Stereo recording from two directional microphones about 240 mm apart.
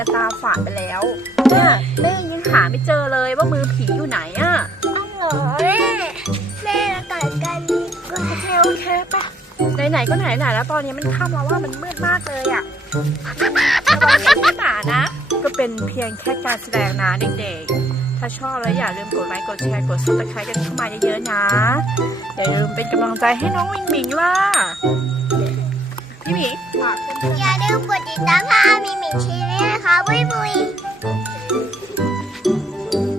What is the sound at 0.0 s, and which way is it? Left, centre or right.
Speech, centre.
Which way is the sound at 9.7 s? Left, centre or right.
Centre.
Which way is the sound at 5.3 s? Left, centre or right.
Centre.